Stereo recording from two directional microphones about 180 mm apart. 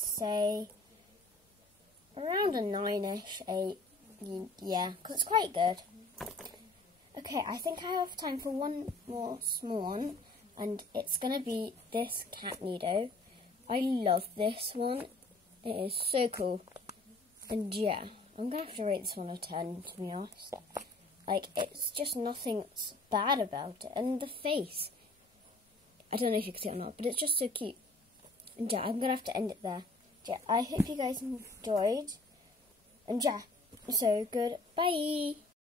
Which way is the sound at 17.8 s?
30° right (ahead or behind).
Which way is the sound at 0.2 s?
25° right (ahead or behind).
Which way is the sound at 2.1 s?
30° right (ahead or behind).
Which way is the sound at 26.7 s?
35° right (ahead or behind).